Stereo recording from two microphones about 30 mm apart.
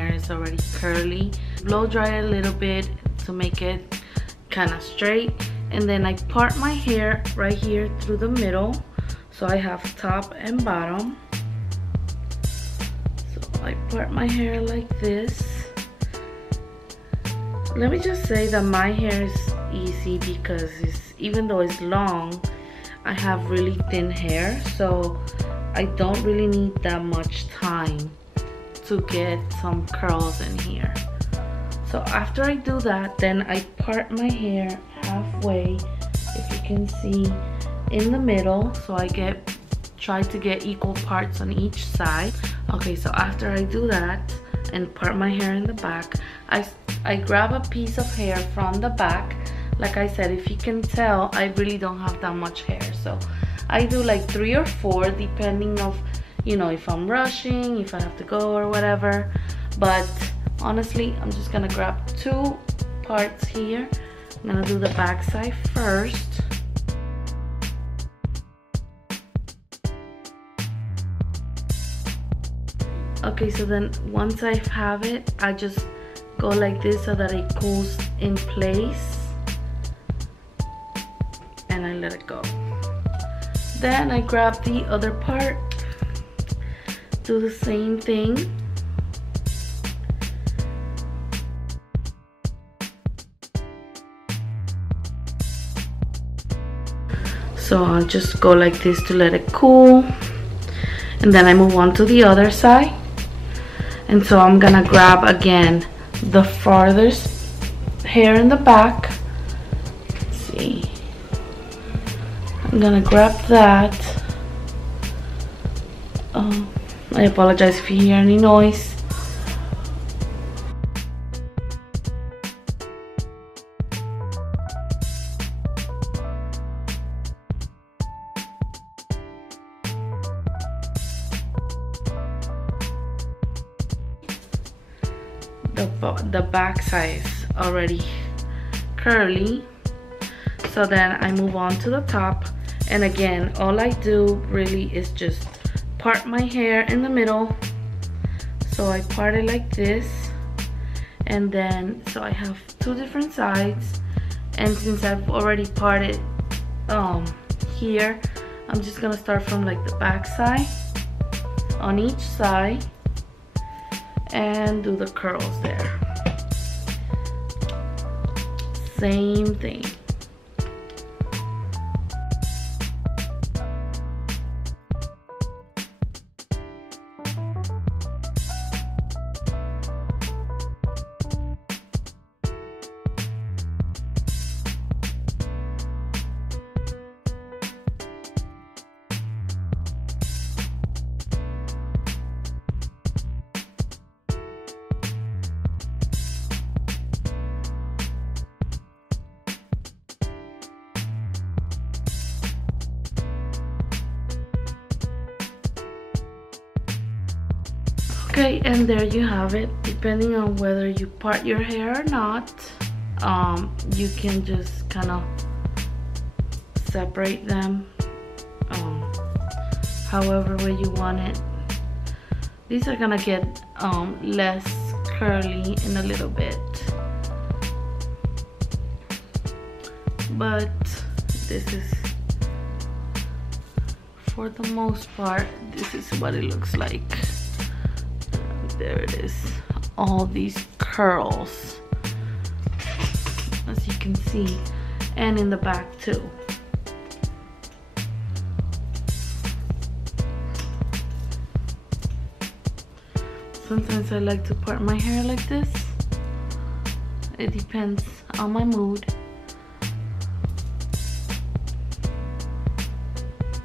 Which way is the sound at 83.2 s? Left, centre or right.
Centre.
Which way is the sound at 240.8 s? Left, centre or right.
Centre.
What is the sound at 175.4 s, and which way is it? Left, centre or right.
Music, centre.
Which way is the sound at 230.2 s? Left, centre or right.
Centre.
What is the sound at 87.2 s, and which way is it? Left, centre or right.
Speech, centre.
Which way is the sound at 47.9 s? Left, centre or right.
Centre.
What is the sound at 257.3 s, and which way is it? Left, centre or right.
Music, centre.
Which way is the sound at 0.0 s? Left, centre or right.
Centre.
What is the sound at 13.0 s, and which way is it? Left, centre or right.
Speech, centre.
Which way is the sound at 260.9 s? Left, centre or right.
Centre.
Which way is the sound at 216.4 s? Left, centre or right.
Centre.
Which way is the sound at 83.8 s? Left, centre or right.
Centre.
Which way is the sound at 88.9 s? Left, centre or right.
Centre.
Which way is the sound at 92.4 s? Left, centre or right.
Centre.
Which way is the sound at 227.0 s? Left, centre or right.
Centre.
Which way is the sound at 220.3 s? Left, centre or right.
Centre.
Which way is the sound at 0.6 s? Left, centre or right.
Centre.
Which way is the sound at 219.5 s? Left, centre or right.
Centre.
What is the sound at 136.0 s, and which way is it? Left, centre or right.
Speech, centre.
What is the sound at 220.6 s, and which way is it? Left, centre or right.
Music, centre.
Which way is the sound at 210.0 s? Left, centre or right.
Centre.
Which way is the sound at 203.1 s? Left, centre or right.
Centre.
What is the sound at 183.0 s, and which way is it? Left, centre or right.
Music, centre.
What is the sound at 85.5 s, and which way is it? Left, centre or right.
Music, centre.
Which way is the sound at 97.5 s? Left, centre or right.
Centre.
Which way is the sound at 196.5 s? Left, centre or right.
Centre.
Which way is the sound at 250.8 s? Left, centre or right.
Centre.